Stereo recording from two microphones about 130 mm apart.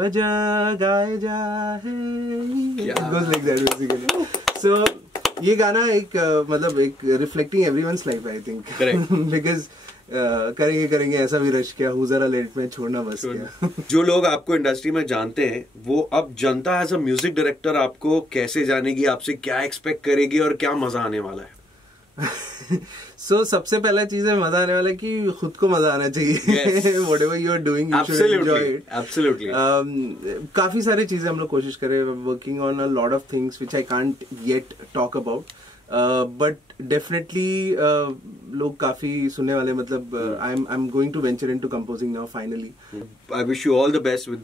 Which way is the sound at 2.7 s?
5° left (ahead or behind).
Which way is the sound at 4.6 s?
30° right (ahead or behind).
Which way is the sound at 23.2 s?
30° right (ahead or behind).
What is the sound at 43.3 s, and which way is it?
Speech, centre (ahead or behind).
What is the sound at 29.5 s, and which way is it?
Speech, 30° right (ahead or behind).